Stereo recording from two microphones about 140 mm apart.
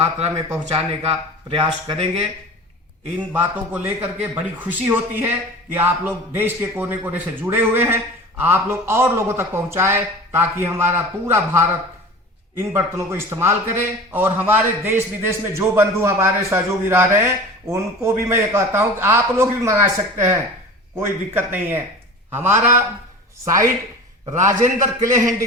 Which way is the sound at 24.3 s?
60° right (ahead or behind).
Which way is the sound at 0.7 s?
45° right (ahead or behind).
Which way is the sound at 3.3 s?
15° right (ahead or behind).